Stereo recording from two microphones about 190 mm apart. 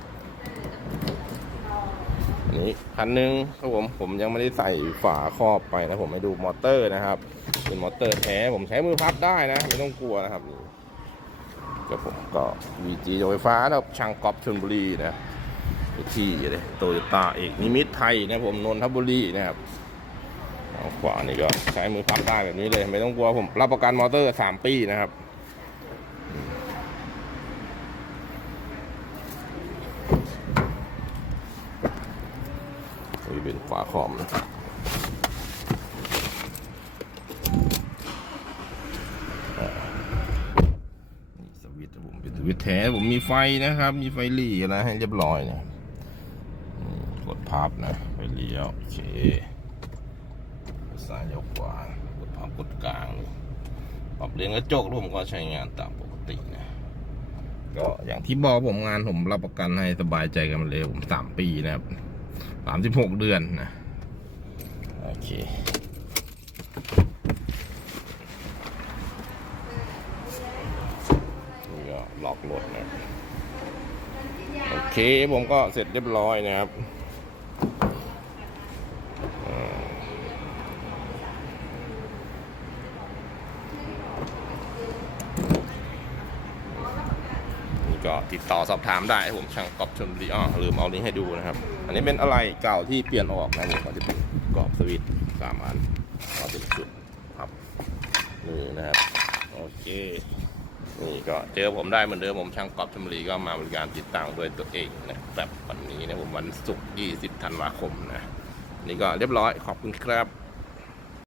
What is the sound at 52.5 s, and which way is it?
Speech, centre (ahead or behind).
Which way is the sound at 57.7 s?
10° right (ahead or behind).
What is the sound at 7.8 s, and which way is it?
Speech, 30° right (ahead or behind).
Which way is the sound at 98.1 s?
20° right (ahead or behind).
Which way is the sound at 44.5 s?
10° right (ahead or behind).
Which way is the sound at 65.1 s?
40° right (ahead or behind).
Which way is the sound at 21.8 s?
40° right (ahead or behind).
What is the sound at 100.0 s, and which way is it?
Speech, 30° right (ahead or behind).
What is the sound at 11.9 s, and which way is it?
Speech, 25° right (ahead or behind).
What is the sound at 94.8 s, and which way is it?
Speech, 10° right (ahead or behind).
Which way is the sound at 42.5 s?
5° left (ahead or behind).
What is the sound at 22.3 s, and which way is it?
Speech, 40° right (ahead or behind).